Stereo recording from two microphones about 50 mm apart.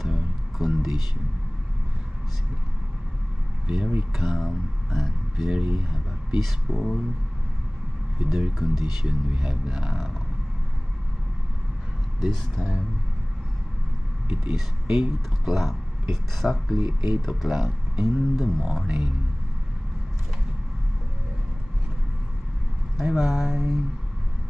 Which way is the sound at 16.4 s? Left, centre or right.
Centre.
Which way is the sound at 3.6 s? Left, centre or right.
Right.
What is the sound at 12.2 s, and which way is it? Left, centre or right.
Speech, centre.